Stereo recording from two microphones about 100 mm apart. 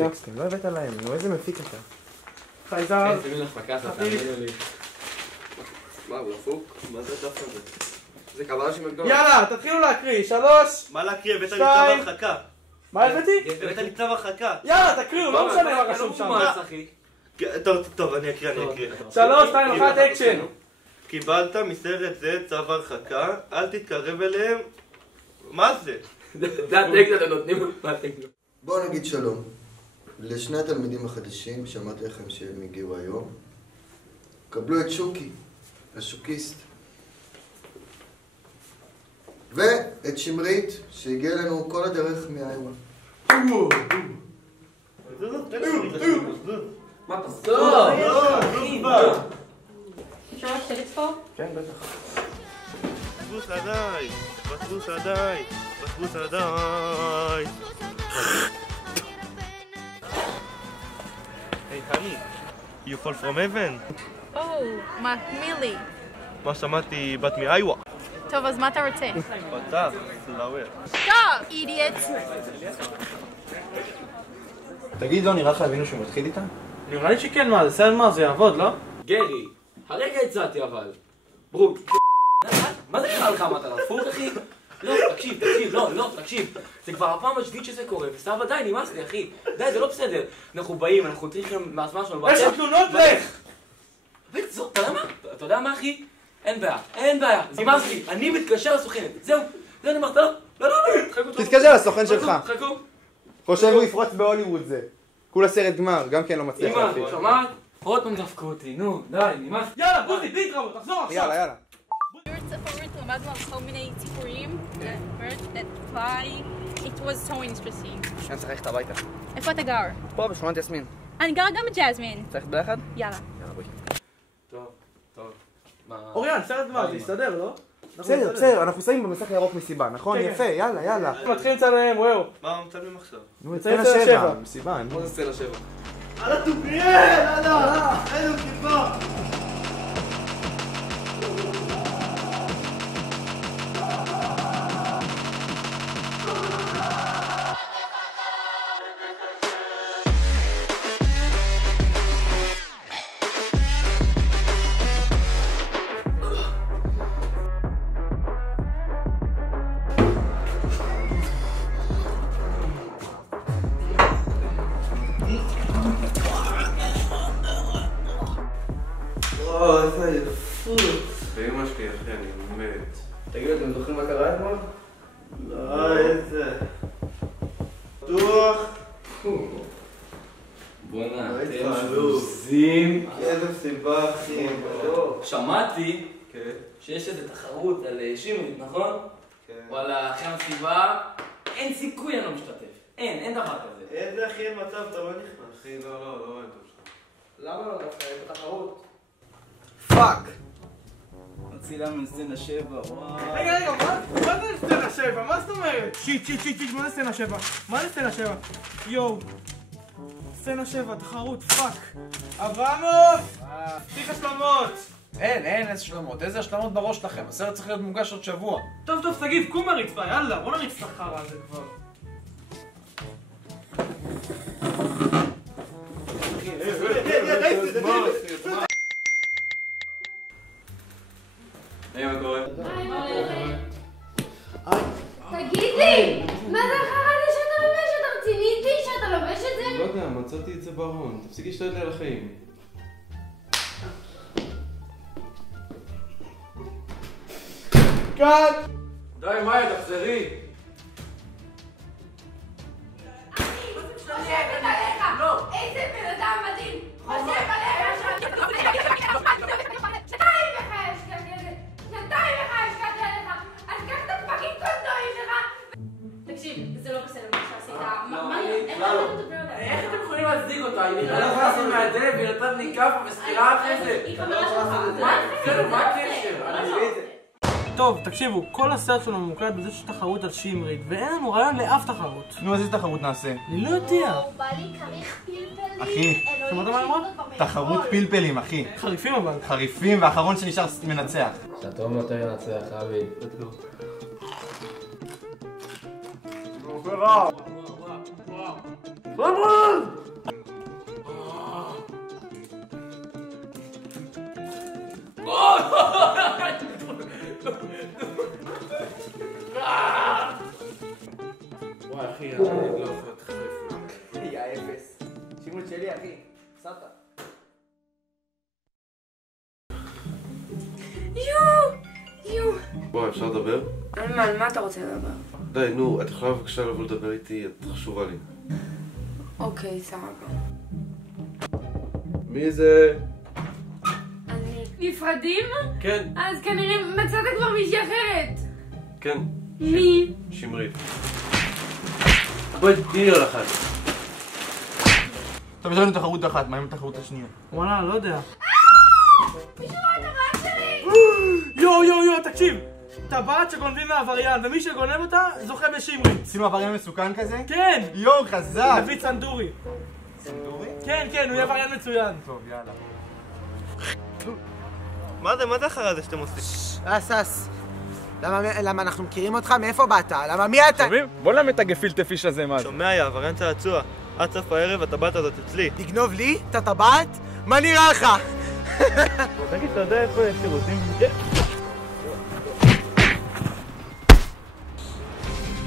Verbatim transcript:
לא הבאת להם, נו איזה מפיק אתה. חייזר. איזה מין הפקה, אתה תאמינו לי. מה, הוא דפוק? מה זה דף הזה? זה קבלה של מקדונלדס. יאללה, תתחילו להקריא, שלוש. מה להקריא? הבאת לי צו הרחקה. מה הבאתי? הבאת לי צו הרחקה. יאללה, תקריאו, לא משנה מה רשום שם. טוב, טוב, אני אקריא, אני אקריא. שלוש, שתיים, אחת, אקשן. קיבלת מסרט זה צו הרחקה, אל תתקרב אליהם. מה זה? זה הטקסט, אתם נותנים מה הטקסט. בואו נגיד שלום. לשני התלמידים החדשים, שמעתי לכם שהם הגיעו היום. קבלו את שוקי, השוקיסט. ואת שמרית, שהגיע לנו כל הדרך מהאירוע. מה אתה? לא, לא, לא. אפשר לשבת פה? כן, בטח. בחוץ עדיי, בחוץ עדיי, בחוץ עדיי. Hey, honey, you fall from heaven? Oh, מה, מילי. מה שמעתי, בת מאיווה. טוב, אז מה אתה רוצה? פתח, סלאוור. סטופ, אידיוט. תגיד, לא נראה לך הבינו שהוא מתחיל איתה? נראה לי שכן, מה, זה סרט מה, זה יעבוד, לא? גרי, הרגע הצעתי אבל. ברוק. מה זה נראה לך, מה אתה דפוק, אחי? לא, תקשיב, תקשיב, לא, לא, תקשיב. זה כבר הפעם השביעית שזה קורה, וסבא די, נמאס לי, אחי. די, זה לא בסדר. אנחנו באים, אנחנו צריכים מהזמן שלנו. יש לך תלונות לך! בית, זאת, אתה יודע מה? אתה יודע מה, אחי? אין בעיה, אין בעיה. נמאס לי, אני מתקשר לסוכנת. זהו, זהו, נמאס, לא, לא, לא, לא. תתקשר לסוכן שלך. חכו. חושב הוא יפרוץ בהוליווד זה. כולה סרט גמר, גם כן לא מצליח להפיק. אמא, שומעת? עוד פעם דפקו אותי, נו, די, נמאס. יאללה, בוזי, להתראות, תחזור עכשיו. יאללה, יאללה. למדנו על כל מיני ציפורים, bird that fly, it was so interesting. אני צריך ללכת הביתה. איפה אתה גר? פה, בשכונת יסמין. אני גר גם בג'זמין. צריך ביחד? יאללה. יאללה, בואי. טוב, טוב. אוריאן, סרט דבר, זה יסתדר, לא? בסדר, בסדר, אנחנו שמים במסך ירוק מסיבה, נכון? יפה, יאללה, יאללה. מתחילים לצלם, וואו. מה מצלמים עכשיו? נו, סצנה שבע, מסיבה. מה זה סצנה שבע? אללה טובריאל, אללה! אלו כיפה! וואו, איפה עייפות. באמא שלי, אחי, אני מת. תגיד, אתם זוכרים מה קרה אתמול? לא, איזה... פתוח. בוא'נה, אתם שבוזים. איזה סיבה, אחי. שמעתי שיש איזו תחרות על שימרית, נכון? כן. וואלה, אחרי המסיבה, אין סיכוי אני לא משתתף. אין, אין דבר כזה. איזה אחי אין מצב, אתה לא נכנס. אחי, לא, לא, לא אין טוב שלך. למה לא דווקא? איזה תחרות? פאק! רציתי למה סצנה שבע, וואו. רגע, רגע, מה זה סצנה שבע? מה זאת אומרת? שיט, שיט, שיט, שיט, מה זה סצנה שבע? מה זה סצנה שבע? יואו. סצנה שבע, תחרות, פאק. אברמוב! תפתיח השלמות! אין, אין איזה שלמות. איזה השלמות בראש שלכם? הסרט צריך להיות מוגש עוד שבוע. טוב, טוב, תגיד, קום הרצפה, יאללה, בוא נריץ את החרא הזה כבר. היי, מה קורה? תגיד לי! מה זה החרא הזה שאתה לובש? אתה רציני איתי שאתה לובש את זה? לא יודע, מצאתי את זה בארון. תפסיקי שתות לי על החיים. קאט! די, מאיה, תחזרי! אני חושבת עליך! איזה בן אדם מדהים! חושב עליך שאני... שנתיים לך השקעתי על זה! שנתיים לך השקעתי עליך! אז קח את הפאקינג קונדומים שלך! תקשיב, זה לא בסדר מה שעשית. איך אתם יכולים להצדיק אותה? היא נראה לך לעשות מהדלת והיא נתת לי כאפה וסתירה אחרי זה! היא חברה שלך! מה הקשר? אני מבין את זה. טוב, תקשיבו, כל הסרט שלנו ממוקד בזה שיש תחרות על שמרית, ואין לנו רעיון לאף תחרות. נו, איזה תחרות נעשה? אני לא יודע. בא לי כריך פלפלים. אחי, שמעת מה אמרת? תחרות פלפלים, אחי. חריפים אבל. חריפים, והאחרון שנשאר מנצח. שהטוב יותר ינצח, אבי. נו, קרה. ברור! וואי אחי, אני לא יכול להתחרף. יא אפס. שימו את שלי אחי, סבתא. יואו! יואו! בוא, אפשר לדבר? על מה אתה רוצה לדבר? די, נו, את יכולה בבקשה לבוא לדבר איתי, את חשובה לי. אוקיי, סבבה. מי זה? אני. נפרדים? כן. אז כנראה מצאת כבר מישהי אחרת. כן. מי? שמרית. בואי, תני לי עוד אחת. טוב, יש לנו תחרות אחת, מה עם התחרות השנייה? וואלה, לא יודע. מישהו רואה את הבת שלי! יואו, יואו, יואו, תקשיב! טבעת שגונבים מהעבריין, ומי שגונב אותה זוכה בשמרית. עשינו עבריין מסוכן כזה? כן! יואו, חזק! דוד סנדורי. סנדורי? כן, כן, הוא יהיה עבריין מצוין. טוב, יאללה. מה זה? מה זה אחר הזה שאתם עושים? אס, אס. למה אנחנו מכירים אותך? מאיפה באת? למה מי אתה? שומעים? בוא נלמד את הגפילטע פיש הזה, מה? שומע, יא עבריין צעצוע. עד סוף הערב הטבעת הזאת אצלי. תגנוב לי? את הטבעת? מה נראה לך? תגיד, אתה יודע איפה יש שירותים?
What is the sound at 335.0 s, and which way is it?
A woman's voice, 15° right (ahead or behind).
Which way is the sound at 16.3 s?
5° right (ahead or behind).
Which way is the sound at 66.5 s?
10° left (ahead or behind).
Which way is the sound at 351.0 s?
20° right (ahead or behind).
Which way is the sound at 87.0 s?
5° left (ahead or behind).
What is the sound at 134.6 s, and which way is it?
Speech, centre (ahead or behind).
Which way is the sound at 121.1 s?
5° right (ahead or behind).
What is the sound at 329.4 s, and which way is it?
Speech, centre (ahead or behind).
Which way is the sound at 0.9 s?
30° left (ahead or behind).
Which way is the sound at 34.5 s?
Centre (ahead or behind).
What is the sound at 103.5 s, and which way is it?
A man's voice, 5° left (ahead or behind).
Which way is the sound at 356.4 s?
5° left (ahead or behind).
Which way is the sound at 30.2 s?
Centre (ahead or behind).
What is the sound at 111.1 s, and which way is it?
Telephone dialing, 5° left (ahead or behind).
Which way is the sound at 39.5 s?
Centre (ahead or behind).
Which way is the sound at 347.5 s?
20° right (ahead or behind).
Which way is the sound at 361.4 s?
20° right (ahead or behind).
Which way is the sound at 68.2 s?
5° right (ahead or behind).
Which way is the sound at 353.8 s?
20° right (ahead or behind).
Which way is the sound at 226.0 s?
5° right (ahead or behind).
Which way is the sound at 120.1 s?
15° left (ahead or behind).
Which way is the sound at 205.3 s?
Centre (ahead or behind).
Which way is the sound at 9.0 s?
45° right (ahead or behind).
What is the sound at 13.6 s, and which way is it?
Speech, 5° right (ahead or behind).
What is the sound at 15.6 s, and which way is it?
Speech, 30° right (ahead or behind).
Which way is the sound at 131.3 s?
35° left (ahead or behind).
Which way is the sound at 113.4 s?
Centre (ahead or behind).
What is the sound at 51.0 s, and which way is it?
Speech, 5° left (ahead or behind).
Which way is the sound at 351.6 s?
25° right (ahead or behind).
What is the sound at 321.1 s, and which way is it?
Music, centre (ahead or behind).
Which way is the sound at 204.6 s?
20° right (ahead or behind).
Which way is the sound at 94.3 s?
Centre (ahead or behind).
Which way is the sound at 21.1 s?
5° right (ahead or behind).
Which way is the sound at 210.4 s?
15° right (ahead or behind).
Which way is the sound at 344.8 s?
Centre (ahead or behind).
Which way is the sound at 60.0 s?
Centre (ahead or behind).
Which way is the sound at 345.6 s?
10° left (ahead or behind).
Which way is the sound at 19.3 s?
35° right (ahead or behind).